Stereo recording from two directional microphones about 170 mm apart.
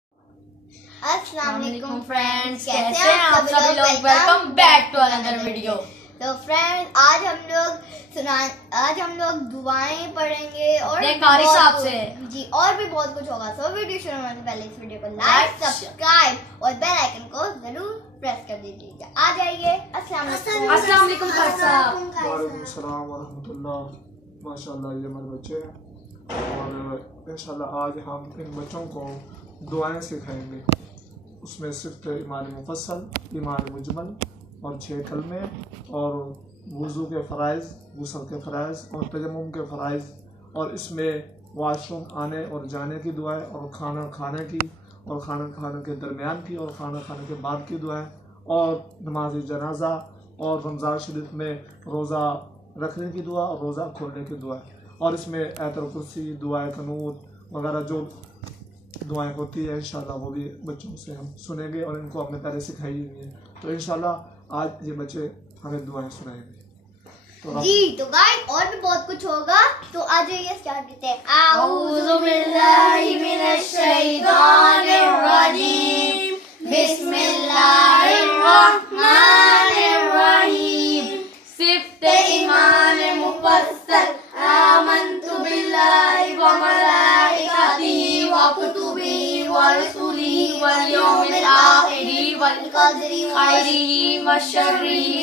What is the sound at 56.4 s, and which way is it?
Speech, 15° left (ahead or behind).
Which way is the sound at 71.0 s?
5° right (ahead or behind).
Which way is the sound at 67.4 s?
5° left (ahead or behind).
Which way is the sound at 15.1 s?
10° left (ahead or behind).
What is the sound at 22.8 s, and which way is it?
Speech, 20° left (ahead or behind).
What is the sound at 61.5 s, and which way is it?
Speech, 15° left (ahead or behind).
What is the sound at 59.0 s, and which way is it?
Speech, 15° left (ahead or behind).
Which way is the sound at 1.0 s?
5° left (ahead or behind).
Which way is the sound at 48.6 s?
10° left (ahead or behind).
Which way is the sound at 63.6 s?
20° left (ahead or behind).